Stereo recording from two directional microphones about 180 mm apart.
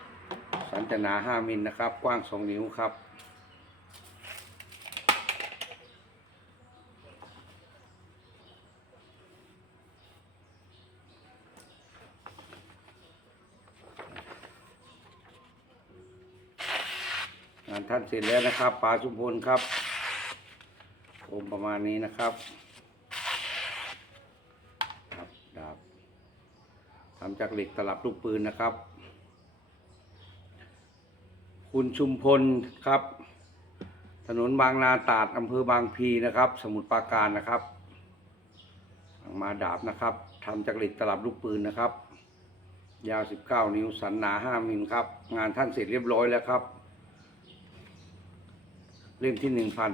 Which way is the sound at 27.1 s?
10° left (ahead or behind).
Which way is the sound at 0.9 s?
10° left (ahead or behind).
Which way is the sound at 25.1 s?
20° right (ahead or behind).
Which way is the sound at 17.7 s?
5° left (ahead or behind).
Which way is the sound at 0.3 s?
30° right (ahead or behind).